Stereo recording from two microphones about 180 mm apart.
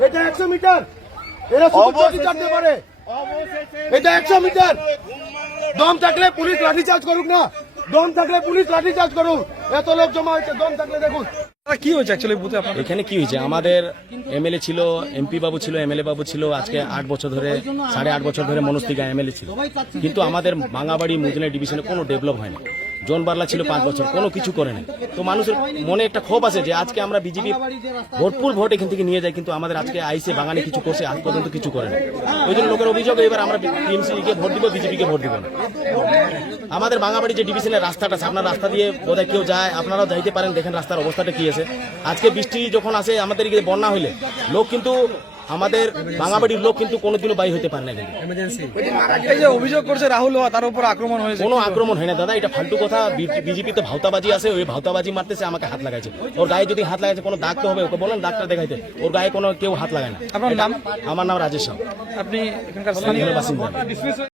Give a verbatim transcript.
এটা একশো মিটার, এরা শুধু চাটতে পারে। এটা একশো মিটার, দম থাকলে পুলিশ লাঠিচার্জ করুক না, দম থাকলে পুলিশ লাঠিচার্জ করুক। এত লোক জমা হয়েছে, দম থাকলে দেখুন। কি হয়েছে অ্যাকচুয়ালি বুথে আপনার? এখানে কি হয়েছে, আমাদের এমএলএ ছিল, এমপি বাবু ছিল, এমএলএ বাবু ছিল, আজকে আট বছর ধরে সাড়ে আট বছর ধরে মনস্তিকা এমএলএ ছিল, কিন্তু আমাদের ভাঙাবাড়ি মুজনে ডিভিশনে কোনো ডেভেলপ হয়নি। জন বার্লা ছিল পাঁচ বছর, কোনো কিছু করে নাই। তো মানুষের মনে একটা ক্ষোভ আছে যে আজকে আমরা বিজেপি ভোটপুর ভোট এখান থেকে নিয়ে যাই, কিন্তু আমাদের আজকে আইসে বাগানে কিছু করছে, আজ পর্যন্ত কিছু করে না। ওই জন্য লোকের অভিযোগ এবার আমরা টিএমসিকে ভোট দিব, বিজেপিকে ভোট দিব না। আমাদের ভাঙাবাড়ি যে ডিভিশনের রাস্তাটা, আপনার রাস্তা দিয়ে বোধহয় কেউ যায়, আপনারাও যাইতে পারেন, দেখেন রাস্তার অবস্থাটা কি আছে। আজকে বৃষ্টি যখন আসে, আমাদের বন্যা হইলে লোক কিন্তু আমাদের ভাঙাবাড়ির লোক কিন্তু কোনোদিনও বাই হইতে পারে না। কিন্তু অভিযোগ করছে রাহুল, তার উপর আক্রমণ হয়েছে। কোনো আক্রমণ হয় না দাদা, এটা ফালতু কথা। বিজেপি তো ভাওতাবাজি আছে, ওই ভাওতাবাজি মারতেছে, আমাকে হাত লাগাইছে। ওর গায়ে যদি হাত লাগাইছে কোনো দাগ তো হবে, ওকে বলেন ডাক্তার দেখাইতে। ওর গায়ে কোনো কেউ হাত লাগায় না। আপনার নাম? আমার নাম রাজেশ সাউ। আপনি এখানকার স্থানীয় বাসিন্দা।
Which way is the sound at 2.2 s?
25° right (ahead or behind).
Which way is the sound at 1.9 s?
Centre (ahead or behind).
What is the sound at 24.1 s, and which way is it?
A man's voice, centre (ahead or behind).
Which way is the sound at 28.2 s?
5° left (ahead or behind).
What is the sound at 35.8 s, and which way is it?
Speech, 65° right (ahead or behind).